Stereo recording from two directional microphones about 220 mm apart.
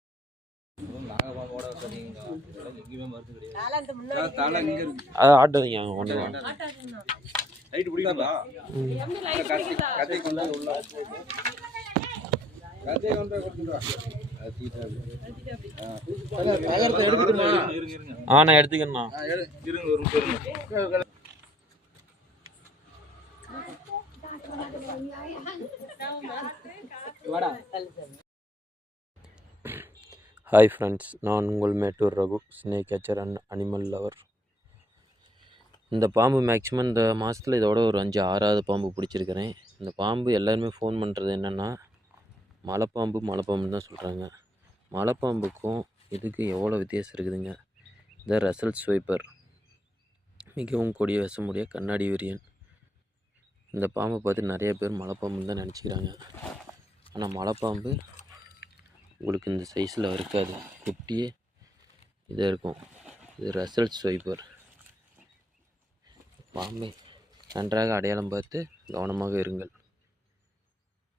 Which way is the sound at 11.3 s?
30° right (ahead or behind).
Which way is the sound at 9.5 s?
40° right (ahead or behind).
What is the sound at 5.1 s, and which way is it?
A man's voice, 15° right (ahead or behind).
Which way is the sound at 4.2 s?
30° right (ahead or behind).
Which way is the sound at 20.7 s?
15° right (ahead or behind).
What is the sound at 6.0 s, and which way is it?
Speech, 50° right (ahead or behind).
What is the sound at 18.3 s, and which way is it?
A man's voice, 10° right (ahead or behind).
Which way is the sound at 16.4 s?
20° right (ahead or behind).